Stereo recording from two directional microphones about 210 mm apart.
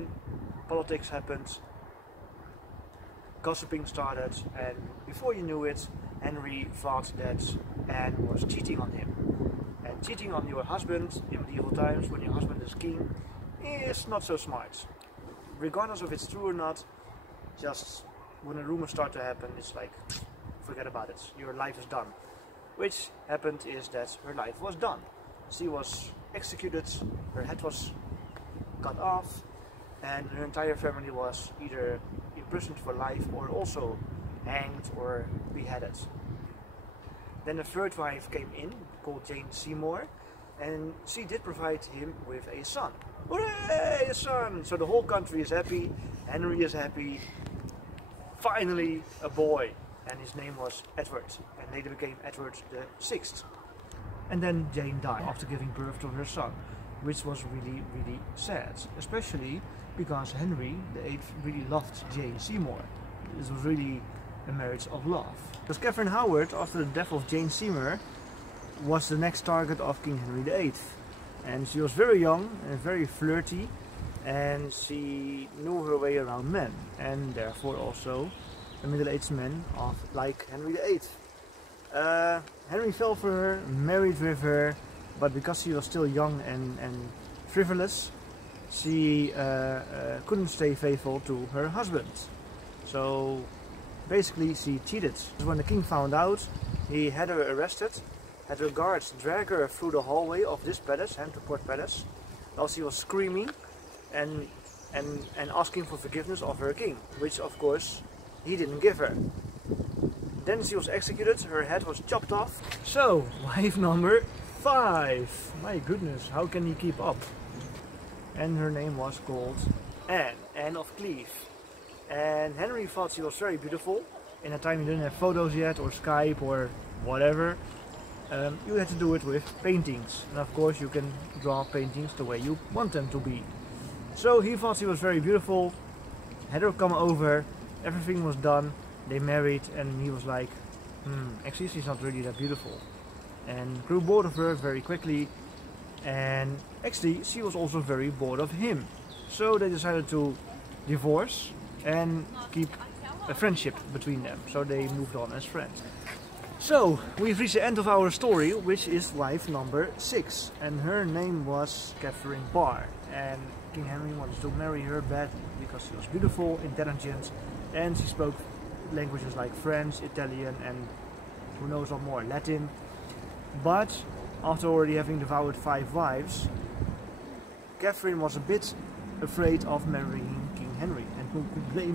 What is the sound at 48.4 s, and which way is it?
Speech, 5° left (ahead or behind).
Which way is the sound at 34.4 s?
10° left (ahead or behind).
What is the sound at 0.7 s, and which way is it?
Speech, 10° left (ahead or behind).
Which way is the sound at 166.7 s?
10° right (ahead or behind).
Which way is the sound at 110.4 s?
10° left (ahead or behind).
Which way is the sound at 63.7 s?
10° left (ahead or behind).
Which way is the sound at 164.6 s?
10° right (ahead or behind).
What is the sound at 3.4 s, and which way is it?
Speech, 10° left (ahead or behind).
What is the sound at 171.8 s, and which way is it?
Speech, 10° right (ahead or behind).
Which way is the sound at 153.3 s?
5° left (ahead or behind).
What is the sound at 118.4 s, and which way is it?
Speech, 15° left (ahead or behind).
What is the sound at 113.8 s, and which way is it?
Speech, 10° left (ahead or behind).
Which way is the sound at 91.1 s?
15° left (ahead or behind).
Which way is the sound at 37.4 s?
10° left (ahead or behind).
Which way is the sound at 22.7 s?
10° left (ahead or behind).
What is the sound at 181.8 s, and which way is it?
Speech, 15° right (ahead or behind).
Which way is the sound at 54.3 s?
10° left (ahead or behind).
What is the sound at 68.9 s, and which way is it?
Speech, 10° left (ahead or behind).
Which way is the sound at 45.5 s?
10° left (ahead or behind).